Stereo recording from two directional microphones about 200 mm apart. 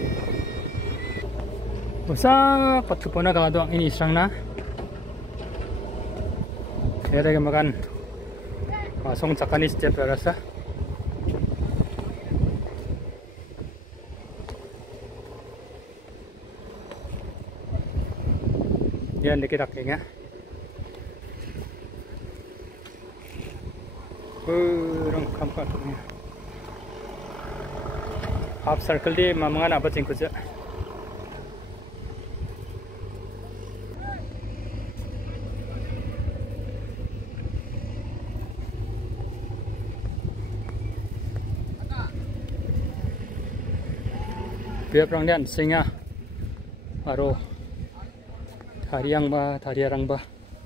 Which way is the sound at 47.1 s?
25° left (ahead or behind).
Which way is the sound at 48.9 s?
20° left (ahead or behind).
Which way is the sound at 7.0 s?
15° left (ahead or behind).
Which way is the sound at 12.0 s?
25° left (ahead or behind).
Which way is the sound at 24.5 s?
10° left (ahead or behind).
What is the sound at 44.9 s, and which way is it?
Speech, 20° left (ahead or behind).